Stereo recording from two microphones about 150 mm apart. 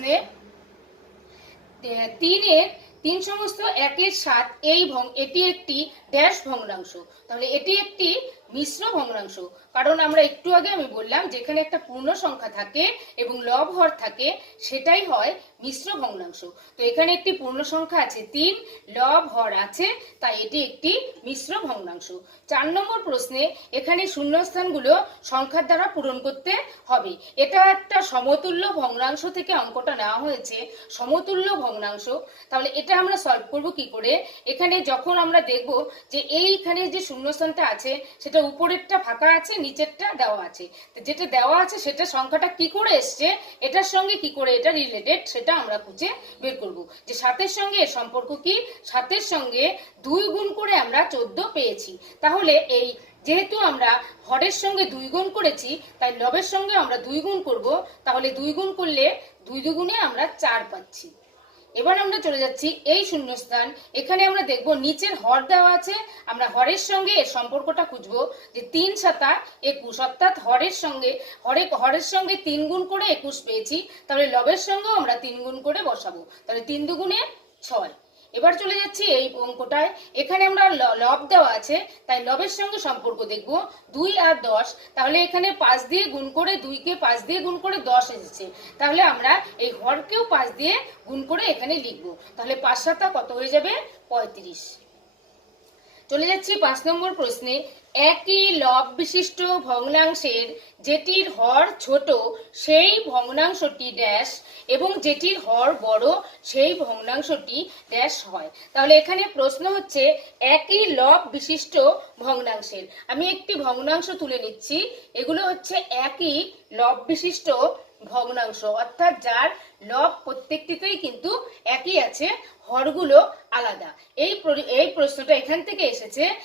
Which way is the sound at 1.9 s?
25° right (ahead or behind).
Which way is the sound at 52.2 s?
25° right (ahead or behind).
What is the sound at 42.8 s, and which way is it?
A woman's voice, 25° right (ahead or behind).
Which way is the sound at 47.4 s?
25° right (ahead or behind).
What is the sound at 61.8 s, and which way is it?
A woman's voice, 20° right (ahead or behind).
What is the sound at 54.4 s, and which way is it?
A woman's voice, 25° right (ahead or behind).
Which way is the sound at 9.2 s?
20° right (ahead or behind).